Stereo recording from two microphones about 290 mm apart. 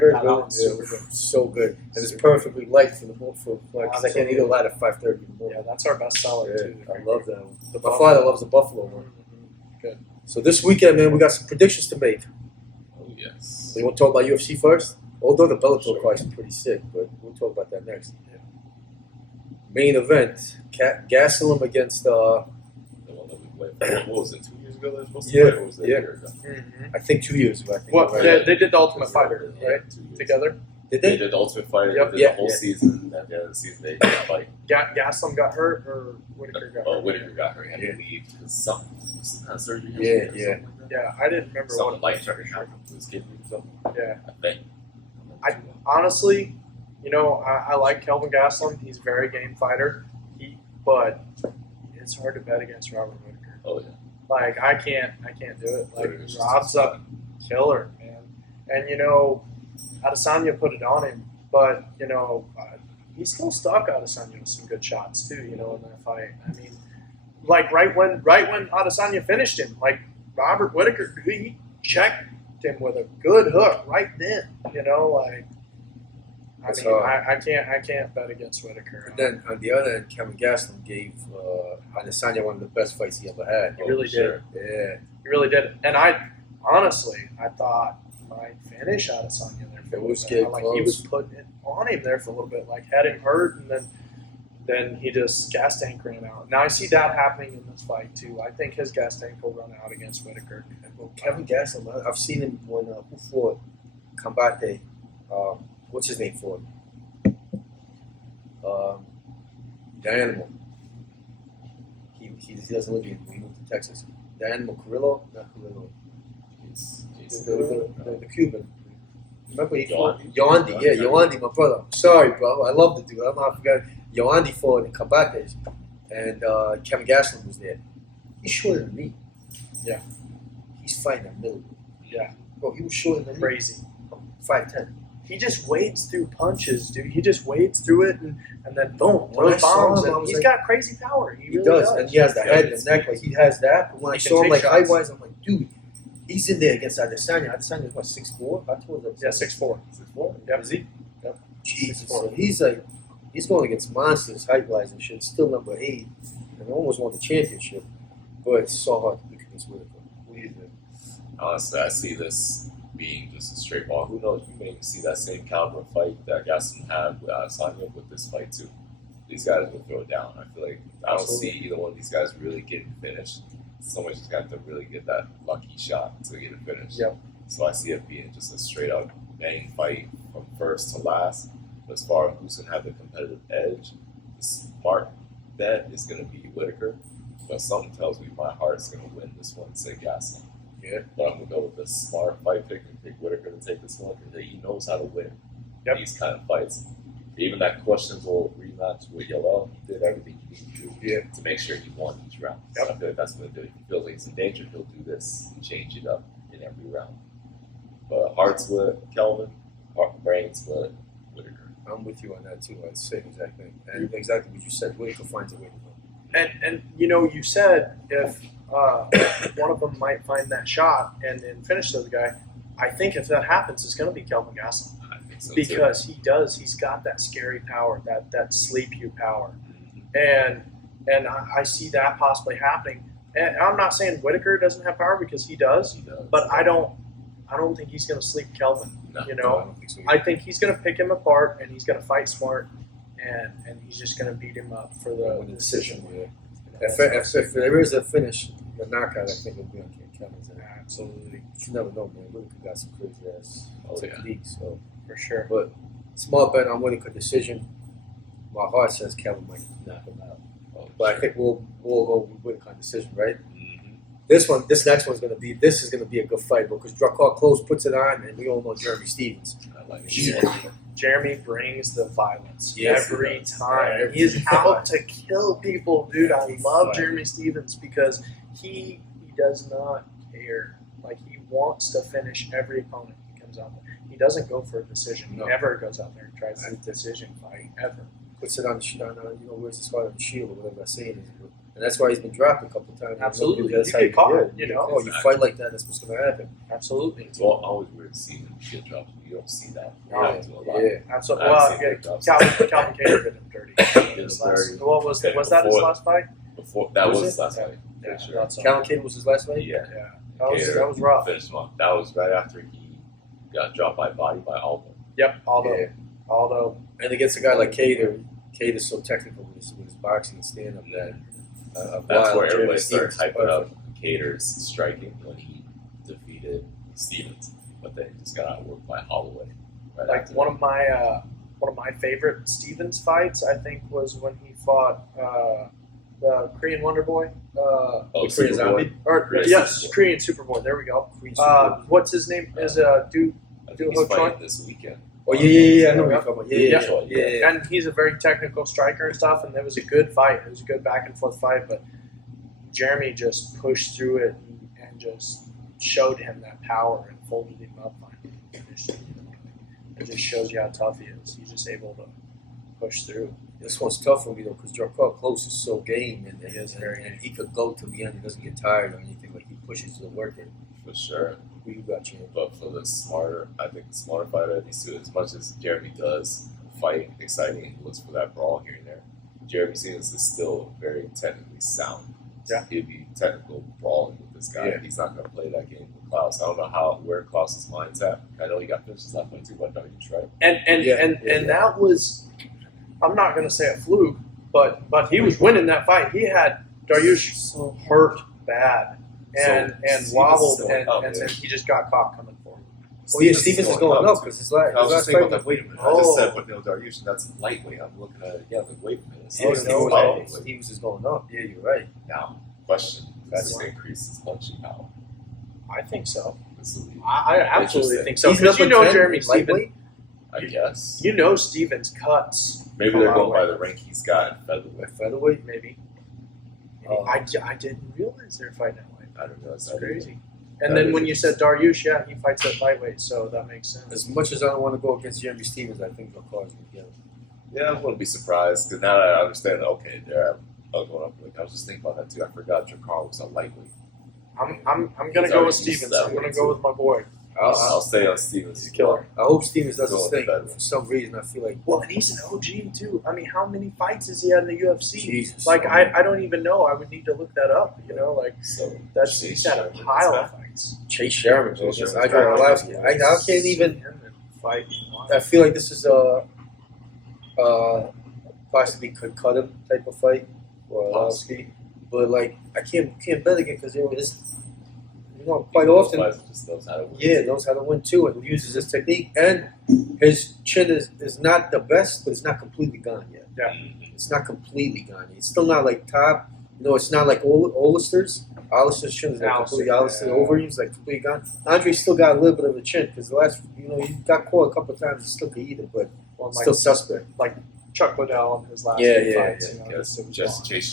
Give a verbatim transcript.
Very yeah, good. So, good. so good. And it's perfectly light for the for because I can't eat a lot at five thirty in the morning. Yeah, that's our best seller yeah, too. I love that one. The My father loves the buffalo one. Mm-hmm. Good. So this weekend, man, we got some predictions to make. Oh yes. You want to talk about U F C first? Although the Bellator sure. fights are pretty sick, but we'll talk about that next. Yeah. Main event: Gastelum against. Uh, the one that we played. What was it? Two years ago? They were supposed to yeah, play. Or was that yeah. a year ago? Mm-hmm. I think two years ago. I think. Well, right. they, they did the Ultimate Fighter, right? Yeah, together. Did they? They did the Ultimate Fighter. Yep. They did yeah, the whole yeah. season. At the end of the season, they did fight. Ga- Gastelum got hurt, or Whitaker got oh, hurt? Oh, Whitaker got hurt. He had to leave because some some kind of surgery. Yeah, yeah, like yeah. I didn't remember something what life surgery happened to his kidney or something. Yeah, I think. I honestly, you know, I, I like Kelvin Gastelum. He's a very game fighter. He, but it's hard to bet against Robert Whitaker. Oh yeah. Like I can't, I can't do it. Like Rob's a killer, man. And you know, Adesanya put it on him, but you know, uh, he still stuck Adesanya with some good shots too. You know, in that fight. I mean, like right when, right when Adesanya finished him, like Robert Whitaker, he checked him with a good hook right then, you know, like I That's mean, I, I can't, I can't bet against Whitaker. And then on the other end, Kevin Gastelum gave uh, Adesanya one of the best fights he ever had. He oh, really sure. did. Yeah, he really did. And I honestly, I thought he might finish Adesanya there for it a was little bit. Like close. He was putting it on him there for a little bit, like had him hurt, and then then he just gas tank ran out. Now I see that happening in this fight too. I think his gas tank will run out against Whitaker. Well, Kevin Gastelum, I've seen him when uh, who fought Combate. Um, what's his name for him? Um, the Animal. He, he he doesn't live here. He moved to Texas. The Animal Carrillo, not Carrillo. He's, he's the, the, the, the Cuban. Remember he fought Yoandi. Yeah, Yoandi, my brother. Sorry, bro. I love the dude. I don't know how I forgot. Yoandi fought in Combate, and uh, Kevin Gastelum was there. He's shorter than me. Yeah. He's fighting that middle. Yeah. Bro, he was shorter than crazy. five ten. He just wades through punches, dude. He just wades through it, and, and then boom, throws bombs. Him, and he's like, got crazy power. He, he really does. does. And he has the head and the neck. Like, he has that. But when he I saw him, like, height-wise, I'm like, dude, he's in there against Adesanya. Adesanya's what, six four? I told him. Yeah, six four. six four? Yep. Is he? Yep. Jesus. So he's like, he's going against monsters height-wise and shit. Still number eight. And almost won the championship. But it's so hard to pick against Whitaker. What do you think? Honestly, I see this being just a straight ball. Who knows? You may even see that same caliber fight that Gastelum had with Adesanya with this fight too. These guys will throw it down. I feel like I don't Absolutely. see either one of these guys really getting finished. Someone's just got to really get that lucky shot to get it finished. Yep. So I see it being just a straight up bang fight from first to last. But as far as who's going to have the competitive edge, the smart bet is going to be Whitaker. But something tells me my heart's going to win this one and say Gastelum. Yeah. But I'm going to go with the smart fight pick and pick Whitaker to take this one because he knows how to win yep. these kind of fights. Even that questionable rematch with Yoel, he did everything he needed to do yeah. to make sure he won each round. Yep. So I feel like that's what he'll do. If he feels like he's in danger, he'll do this and change it up in every round. But hearts with Kelvin, heart, brains with Whitaker. I'm with you on that too. I'd say exactly. And exactly what you said. Whitaker finds a way to win. And, and you know, you said if uh, one of them might find that shot and, and finish the guy, I think if that happens, it's going to be Kelvin Gastelum. So because too. he does, he's got that scary power, that that sleep you power, and and I, I see that possibly happening. And I'm not saying Whitaker doesn't have power because he does, he does. But I don't, I don't think he's going to sleep Kelvin. No, you know, no, I don't think so I think he's going to pick him apart and he's going to fight smart, and and he's just going to beat him up for the, the decision. Yeah. You know, if, if, if there is a finish, a knockout, I think it'll be on Kelvin's. Absolutely, you never know, man. Whitaker got some crazy ass oh, techniques, yeah. so. For sure. But small bet on Whitaker decision. My heart says Kevin might knock him out. Oh, but sure. I think we'll we'll go win kind of decision, right? Mm-hmm. This one, this next one's gonna be this is gonna be a good fight because Drakkar Klose puts it on, and we all know Jeremy Stephens. I like it. Yeah. Jeremy brings the violence yes, every he time. Every he is out to kill people, dude. I love fight. Jeremy Stephens because he he does not care. Like he wants to finish every opponent he comes out there. He doesn't go for a decision. He no. never goes out there and tries a decision fight ever. Puts it on the on, you know, where's the spot on the shield or whatever that saying is. And that's why he's been dropped a couple of times. Absolutely. You, know, you get caught, you, you know. Oh, you fight like that, that's what's going to happen. Absolutely. It's all, always weird to see him get dropped. You don't see that. Yeah, yeah. Absolutely. Well, yeah, Calvin, Calvin Kattar did him dirty. His last, what was, okay, was that before, his last fight? Before That was, was his last yeah. fight. Yeah, sure. So. Calvin Kattar was his last fight? Yeah. yeah. That, was, Kattar, that was rough. Finished him off. That was right after he got dropped by body by Aldo. Yep, Aldo. Yeah. Aldo. And against a guy like Kattar, Kattar's so technical with his, with his boxing and stand-up that Uh, That's where everybody started hyping up Kattar's striking when he defeated Stephens, but then he just got outworked by Holloway. Right like one that. of my uh, one of my favorite Stephens fights, I think, was when he fought uh, the Korean Wonder Boy. Uh, oh, the Korean Zombie. Or yes, yes Korean Superboy. There we go. Uh, what's his name? Is uh, Do Do Ho Choi this weekend. Oh, yeah, yeah, yeah, I know what you're talking about. Yeah, yeah, yeah, yeah, yeah. And he's a very technical striker and stuff, and it was a good fight. It was a good back-and-forth fight, but Jeremy just pushed through it and, and just showed him that power and folded him up finally. It just, it just shows you how tough he is. He's just able to push through. This one's tough for me, though, because Drakkar Klose is so game, and, and, and, and he could go to the end. He doesn't get tired or anything. Like, he pushes the work in. For sure. We got you. But for the smarter, I think the smarter fighter of these two, as much as Jeremy does fight exciting and he looks for that brawl here and there, Jeremy Stephens is still very technically sound. Yeah. He'd be technical brawling with this guy. Yeah. He's not going to play that game with Klaus. I don't know how where Klaus's mind's at. I know he got finished his last fight too by W. Right? And and yeah. and, yeah, and yeah. that was, I'm not going to say a fluke, but but he was winning that fight. He had Dariush so hurt bad. And so and wobbled, and, up, and then he just got caught coming forward. Oh, yeah, Stephens is going up because his last, I was just thinking about that. Wait a minute. Oh. I just said with Neil Dariush, and that's lightlightweight. I'm looking at it. Yeah, like, wait a minute. Stephens oh, no, no, Stephens is going up. Yeah, you're right. Now, question. Does it increase his punching power? I think so. I, I absolutely think so. Because you know Jeremy Stephens. I guess. You know Stephens cuts. Maybe they're going by the rank he's got in featherweight. Featherweight, maybe. Um, I, I didn't realize they're fighting at lightweight. I don't know. That's crazy. And that then when you said Dariush, yeah, he fights at lightweight, so that makes sense. As much as I don't want to go against Jeremy Stephens, I think Drakkar is going to get him. Yeah, I wouldn't be surprised because now that I understand, okay, they're going up. Like, I was just thinking about that too. I forgot Drakkar was a lightweight. I'm I'm I'm gonna go with Stephens. I'm gonna go with my boy. I'll, I'll stay on Stephens. He's a killer. I hope Stephens does his thing. For some reason, I feel like. Well, and he's an O G too. I mean, how many fights has he had in the U F C? Jesus, like, I, I don't even know. I would need to look that up. You know, like so that's he's had a pile of fights. Chase Sherman, I I can't even fight. I feel like this is a uh, possibly could cut him type of fight for Arlovski, but like I can't can't bet again because you know this. You know, quite often, just knows how to win. yeah, knows how to win too, and uses his technique. And his chin is, is not the best, but it's not completely gone yet. Yeah, it's not completely gone. It's still not like top. You know, it's not like Olister's. Olister's chin is like completely Olister yeah. over. He's like completely gone. Andre's still got a little bit of a chin because the last, you know, he got caught a couple of times. He still could eat it, but well, still like, suspect. Like Chuck Liddell in his last yeah, yeah, fights. Yeah, you know, yeah. Just Chase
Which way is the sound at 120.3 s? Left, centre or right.
Centre.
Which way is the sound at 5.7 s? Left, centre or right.
Centre.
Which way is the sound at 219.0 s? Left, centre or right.
Centre.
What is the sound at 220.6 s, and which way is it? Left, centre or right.
Speech, centre.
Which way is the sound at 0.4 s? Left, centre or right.
Centre.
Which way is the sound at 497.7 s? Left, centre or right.
Centre.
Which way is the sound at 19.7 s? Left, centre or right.
Centre.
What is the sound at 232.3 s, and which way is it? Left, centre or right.
Speech, centre.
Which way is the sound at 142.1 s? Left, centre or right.
Centre.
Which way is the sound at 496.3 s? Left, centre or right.
Centre.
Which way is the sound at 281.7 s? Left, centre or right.
Centre.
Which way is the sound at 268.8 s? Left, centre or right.
Centre.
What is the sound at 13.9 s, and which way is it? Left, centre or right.
Speech, centre.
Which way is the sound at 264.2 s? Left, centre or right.
Centre.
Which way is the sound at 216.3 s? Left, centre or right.
Centre.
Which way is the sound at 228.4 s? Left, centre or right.
Centre.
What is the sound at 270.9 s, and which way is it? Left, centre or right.
Speech, centre.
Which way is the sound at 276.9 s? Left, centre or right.
Centre.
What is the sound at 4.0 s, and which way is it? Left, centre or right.
Speech, centre.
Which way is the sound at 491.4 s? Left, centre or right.
Centre.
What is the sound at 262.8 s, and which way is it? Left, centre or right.
Speech, centre.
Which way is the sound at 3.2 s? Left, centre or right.
Centre.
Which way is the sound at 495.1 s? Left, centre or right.
Centre.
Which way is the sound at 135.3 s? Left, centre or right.
Centre.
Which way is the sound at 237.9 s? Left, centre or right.
Centre.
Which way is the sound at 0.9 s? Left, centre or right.
Centre.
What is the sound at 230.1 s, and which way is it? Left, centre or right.
Speech, centre.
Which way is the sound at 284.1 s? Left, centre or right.
Centre.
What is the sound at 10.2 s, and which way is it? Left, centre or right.
Speech, centre.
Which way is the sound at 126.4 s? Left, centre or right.
Centre.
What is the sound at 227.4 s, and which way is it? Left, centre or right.
Speech, right.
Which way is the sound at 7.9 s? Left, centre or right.
Centre.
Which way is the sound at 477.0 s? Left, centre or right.
Centre.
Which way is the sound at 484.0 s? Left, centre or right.
Centre.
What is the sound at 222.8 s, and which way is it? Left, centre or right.
Speech, centre.